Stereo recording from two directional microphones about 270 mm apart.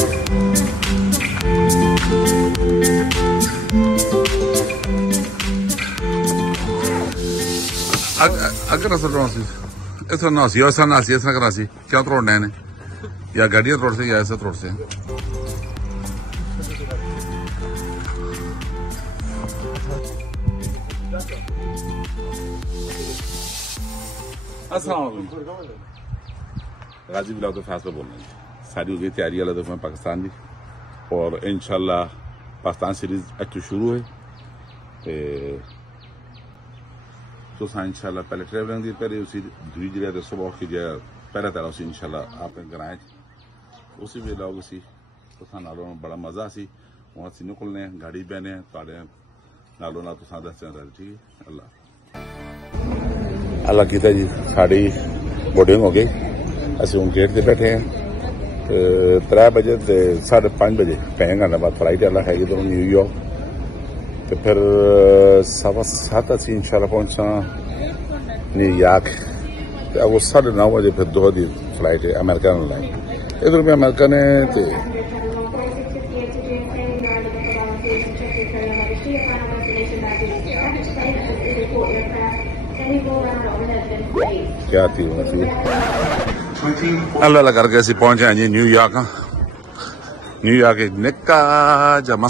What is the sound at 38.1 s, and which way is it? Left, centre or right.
Speech, centre.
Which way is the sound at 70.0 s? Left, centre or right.
Centre.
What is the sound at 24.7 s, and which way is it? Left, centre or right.
Speech, centre.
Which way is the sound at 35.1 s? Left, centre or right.
Centre.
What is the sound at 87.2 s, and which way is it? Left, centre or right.
A man's voice, centre.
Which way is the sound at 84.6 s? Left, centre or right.
Centre.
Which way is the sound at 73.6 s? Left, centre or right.
Centre.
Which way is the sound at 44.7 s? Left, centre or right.
Centre.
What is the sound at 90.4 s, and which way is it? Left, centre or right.
A man's voice, centre.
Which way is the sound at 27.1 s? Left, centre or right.
Centre.